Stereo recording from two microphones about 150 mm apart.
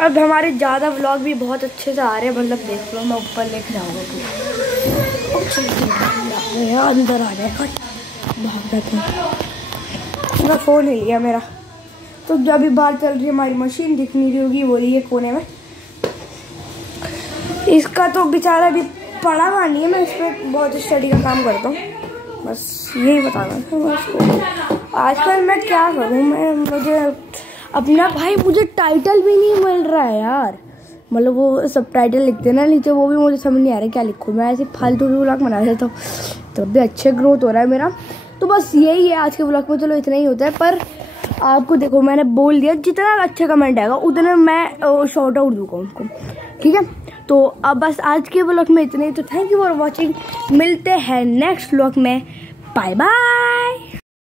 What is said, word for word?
अब हमारे ज़्यादा व्लॉग भी बहुत अच्छे से आ रहे हैं, मतलब देख लो मैं ऊपर लेके जाऊँगा पूरा अंदर आ जाएगा, भाग जाते हैं। मेरा फ़ोन ले लिया मेरा, तो जो अभी बाहर चल रही है हमारी मशीन दिख नहीं रही होगी, वो रही है कोने में। इसका तो बेचारा अभी पढ़ा हुआ नहीं है, मैं इस पर बहुत स्टडी का काम करता हूँ, बस यही बताना था उसको। आजकल मैं क्या करूँ, मैं मुझे अपना भाई मुझे टाइटल भी नहीं मिल रहा है यार, मतलब वो सब टाइटल लिखते हैं ना नीचे, वो भी मुझे समझ नहीं आ रहा है क्या लिखूँ। मैं ऐसे फालतू व्लॉग बना देता हूँ, तो भी अच्छे ग्रोथ हो रहा है मेरा। तो बस यही है आज के व्लॉग में, चलो इतना ही होता है। पर आपको देखो मैंने बोल दिया जितना अच्छा कमेंट आएगा उतना मैं शॉर्ट आउट दूँगा उनको, ठीक है। तो अब बस आज के व्लॉग में इतना ही, तो थैंक यू फॉर वॉचिंग, मिलते हैं नेक्स्ट व्लॉग में, बाय बाय।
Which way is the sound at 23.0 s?
10° left (ahead or behind).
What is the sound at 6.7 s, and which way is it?
Speech, 40° left (ahead or behind).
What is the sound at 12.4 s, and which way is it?
A woman's voice, 25° left (ahead or behind).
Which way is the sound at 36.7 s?
5° right (ahead or behind).